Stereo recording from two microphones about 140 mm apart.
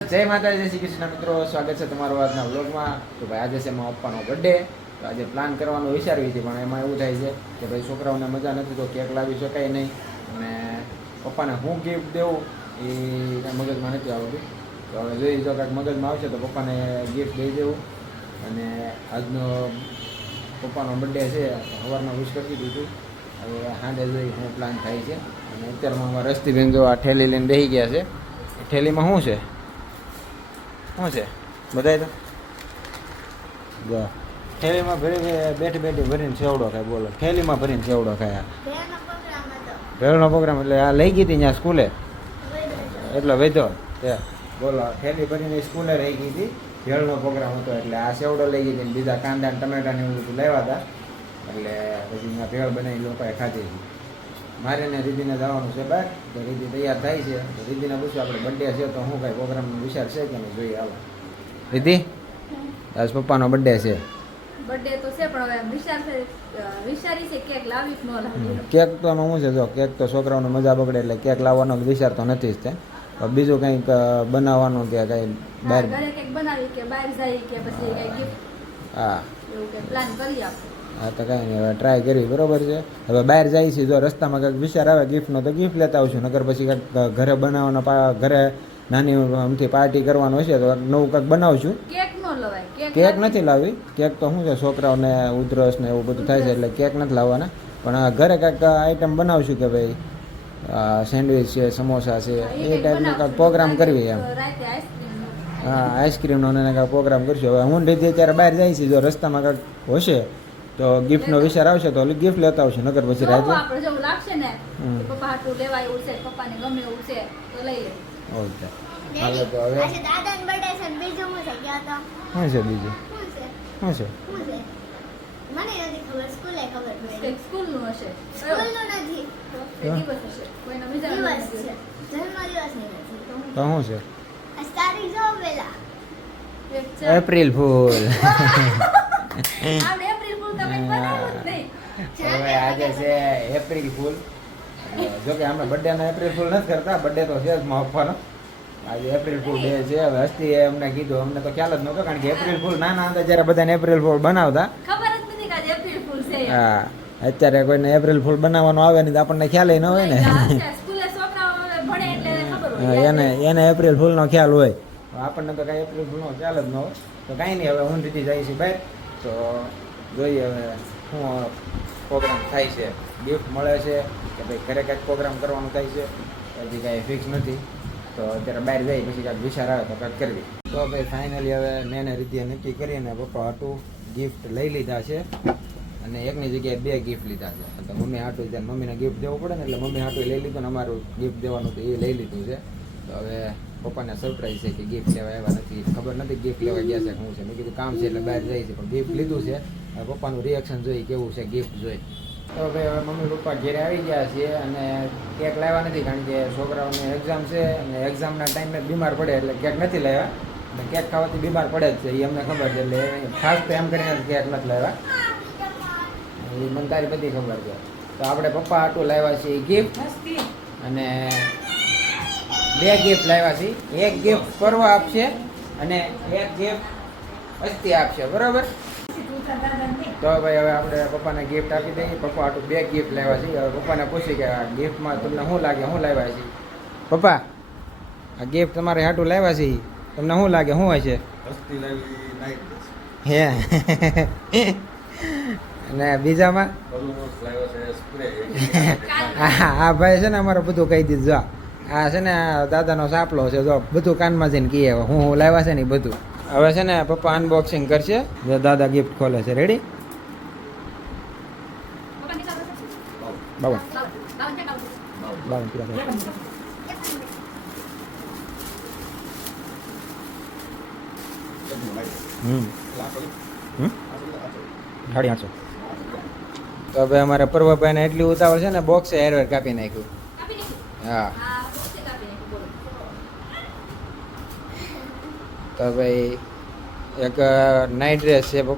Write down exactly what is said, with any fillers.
જય માતા જય શ્રી કૃષ્ણ મિત્રો, સ્વાગત છે તમારું આજના વ્લોગમાં. તો ભાઈ આજે છે મારા પપ્પાનો બર્થડે, તો આજે પ્લાન કરવાનું વિચાર્યું છે, પણ એમાં એવું થાય છે કે ભાઈ છોકરાઓને મજા નથી તો કેક લાવી શકાય નહીં, અને પપ્પાને હું ગિફ્ટ દેવું એ મગજમાં નથી આવતું. તો હવે જોઈ જો કાંઈક મગજમાં આવશે તો પપ્પાને ગિફ્ટ દઈ દેવું. અને આજનો પપ્પાનો બર્થડે છે, સવારમાં વિશ કરી દીધું હતું. હવે સાંજે જોઈ હું પ્લાન થાય છે. અને અત્યારમાં અમારા રસ્તીબેન જો આ ઠેલી લઈને બેસી ગયા છે. ઠેલીમાં શું છે શું છે બધાય તો જો ઠેલીમાં ભરી બેઠી બેઠી ભરીને સેવડો ખાય. બોલો, ઠેલીમાં ભરીને સેવડો ખાય. ભેળનો પ્રોગ્રામ એટલે આ લઈ ગઈ હતી ત્યાં સ્કૂલે, એટલે વધ્યો તે બોલો ઠેલી ભરીને સ્કૂલે રહી ગઈ હતી. ભેળનો પ્રોગ્રામ હતો એટલે આ સેવડો લઈ ગઈ હતી. બીજા કાંદા ટમેટા ને એવું બધું લાવ્યા હતા, એટલે પછી ત્યાં ભેળ બનાવી લોકોએ ખાધી હતી. મારે ને રીતિને જવાનું છે બહાર, તો રીતિ તૈયાર થાય છે. તો રીતિને પૂછ્યું આપણે બર્થડે છે તો શું કાંઈ પ્રોગ્રામનો વિચાર છે કે નહીં, જોઈએ. આવો રીતિ, આજ પપ્પાનો બર્થડે છે. બર્થડે તો છે પણ હવે વિચાર છે, વિચારી છે કેક લાવી કે ન લાવી. કેક તો શું છે, જો કેક તો છોકરાઓને મજા બગડે એટલે કેક લાવવાનો વિચાર તો નથી જ તે. બીજું કંઈક બનાવવાનું ત્યાં કંઈ બહાર ઘરે કંઈક બનાવી કે બહાર જઈ કે પછી કંઈ ગિફ્ટ, હા એવું કંઈ પ્લાન કરી આપણે. હા તો કાંઈ નહીં, હવે ટ્રાય કરી, બરાબર છે. હવે બહાર જાય છે, જો રસ્તામાં કંઈક વિચાર આવે ગિફ્ટનો તો ગિફ્ટ લેતા આવશું, નકર પછી કંઈક ઘરે બનાવવાનો, ઘરે નાની આમથી પાર્ટી કરવાનું હશે તો નવું કંઈક બનાવશું. કેક ન લવાય, કેક નથી લાવવી. કેક તો શું છે છોકરાઓને ઉધરસ ને એવું બધું થાય છે એટલે કેક નથી લાવવાના. પણ ઘરે કંઈક આઈટમ બનાવશું કે ભાઈ સેન્ડવિચ છે, સમોસા છે, એ ટાઈપનો કંઈક પ્રોગ્રામ કરવી એમ. હા, આઈસ્ક્રીમનો ને કાંઈક પ્રોગ્રામ કરશું. હવે હું રીતે અત્યારે બહાર જાય છે, જો રસ્તામાં કંઈક હશે તો ગિફ્ટનો વિચાર આવશે તો ગિફ્ટ લેતા આવશે, નકર પછી રાતે આપણે જો લાગશે ને પપ્પા હાટું લેવાય એવું છે, પપ્પાને ગમે એવું છે તો લઈ લે. ઓકે, હાલો તો હવે આજે દાદાનો બર્થડે છે. બીજું હું છે ગયા તો શું છે બીજું શું છે શું છે શું છે મને નથી ખબર, સ્કૂલે ખબર પડી. સ્કૂલનું હશે, સ્કૂલનું નથી, એ દિવસ હશે, કોઈનો બીજા દિવસ છે, જન્મદિવસ નથી. તો શું છે આ તારીખ જો વેલા એપ્રિલ ફૂલ. હવે આજે છે એપ્રિલ ફૂલ. જોકે અમે બર્થડેનો એપ્રિલ ફૂલ નથી કરતા, બર્થડે તો છે જ આપવાનો. આજે એપ્રિલ ફૂલ ડે છે. હવે હસ્તી અમને કીધું, અમને તો ખ્યાલ જ નહોતો, કારણ કે એપ્રિલ ફૂલ નાના હતા જ્યારે બધાને એપ્રિલ ફૂલ બનાવતા, ખબર જ નથી કે આજે એપ્રિલ ફૂલ છે. હા, અત્યારે કોઈને એપ્રિલ ફૂલ બનાવવાનો આવે નહીં તો આપણને ખ્યાલ ન હોય ને. સ્કૂલે છોકરાઓ ભણે એટલે ખબર હોય, એને એને એપ્રિલ ફૂલનો ખ્યાલ હોય, આપણને તો કાંઈ એપ્રિલ ફૂલનો ખ્યાલ જ ન હોય. તો કાંઈ નહીં, હવે હું રીતિ જાય છે બહાર, તો જોઈએ હવે શું પ્રોગ્રામ થાય છે. ગિફ્ટ મળે છે કે ભાઈ ઘરે કાંઈક પ્રોગ્રામ કરવાનું થાય છે, હજી કાંઈ ફિક્સ નથી. તો અત્યારે બહાર જાય પછી કાંઈક વિચાર આવે તો કાંઈક કરવી. તો ભાઈ ફાઇનલી હવે મેં રીતે નક્કી કરીને પપ્પા હાટું ગિફ્ટ લઈ લીધા છે, અને એકની જગ્યાએ બે ગિફ્ટ લીધા છે. તો મમ્મી હાટું ત્યારે મમ્મીને ગિફ્ટ દેવું પડે ને, એટલે મમ્મી હાટું લઈ લીધું ને અમારું ગિફ્ટ દેવાનું તો એ લઈ લીધું છે. તો હવે પપ્પાને સરપ્રાઈઝ છે કે ગિફ્ટ લેવા આવ્યા નથી, ખબર નથી ગિફ્ટ લેવા ગયા છે શું છે. મેં કીધું કામ છે એટલે બહાર જાય છે, પણ ગિફ્ટ લીધું છે. પપ્પાનું રિએક્શન જોઈ કેવું છે ગિફ્ટ જોઈ. તો ભાઈ હવે મમ્મી પપ્પા ઘેરે આવી ગયા છે, અને કેક લાવ્યા નથી કારણ કે છોકરાઓને એક્ઝામ છે, અને એક્ઝામના ટાઈમે બીમાર પડે એટલે કેક નથી લાવ્યા. અને કેક ખાવાથી બીમાર પડે જ છે એ અમને ખબર છે, એટલે ખાસ તો એમ કરીને કેક નથી લાવ્યા, એ મને તારી બધી ખબર છે. તો આપણે પપ્પા આટલું લાવ્યા છે એ ગિફ્ટ, અને બે ગિફ્ટ લાવ્યા છે. એક ગિફ્ટ પરવા આપશે અને એક ગિફ્ટ અસ્તી આપશે, બરાબર. તો ભાઈ હવે આપણે પપ્પાને ગિફ્ટ આપી દઈએ. પપ્પા આટલું બે ગિફ્ટ લાવ્યા છે. હવે પપ્પાને પૂછી કે આ ગિફ્ટમાં તમને શું લાગે, શું લાવ્યા છે પપ્પા? આ ગિફ્ટ તમારે હાટું લાવ્યા છે, તમને શું લાગે, શું હોય છે? હે અને બીજામાં હા ભાઈ છે ને અમારે બધું કહી દીધું. જો આ છે ને દાદાનો સાપલો છે, જો બધું કાનમાં જઈને કહીએ હું હું લાવ્યા છે ને બધું. હવે છે ને પપ્પા અનબોક્સિંગ કરશે, જો દાદા ગિફ્ટ ખોલે છે. રેડી બાબા બાબા હમ હમ સાડી આઠસો. તો હવે અમારે પર્વભાઈને એટલી ઉતાવળ છે ને બોક્સે હેરવેર કાપી નાખ્યું. હા, તો ભાઈ એક નાઇટ ડ્રેસ છે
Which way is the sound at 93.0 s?
35° left (ahead or behind).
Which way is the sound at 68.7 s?
40° left (ahead or behind).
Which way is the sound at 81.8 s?
35° left (ahead or behind).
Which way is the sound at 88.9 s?
40° left (ahead or behind).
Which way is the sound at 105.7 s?
40° left (ahead or behind).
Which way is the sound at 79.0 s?
35° left (ahead or behind).